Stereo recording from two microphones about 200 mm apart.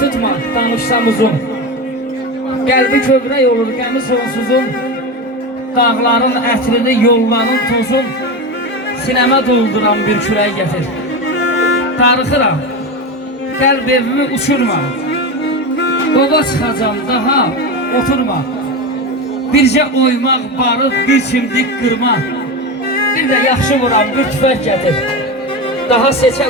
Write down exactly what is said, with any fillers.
Tutma, danışsam uzun. Qəlbi kövrək olur, qəmi sonsuzun. Dağların ətrini, yolların tozun. Sinəmə dolduran bir kürək gətir. Darıxıram, qəlb evimi uçurma. Ova çıxacam, daha oturma. Bircə oymaq, barıq, bir çimdik qırma. Bir də yaxşı vuran bir tüfək gətir. Daha seçəm.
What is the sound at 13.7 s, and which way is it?
A man's voice, 60° left (ahead or behind).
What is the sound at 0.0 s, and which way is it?
Music, 45° left (ahead or behind).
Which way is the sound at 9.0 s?
55° left (ahead or behind).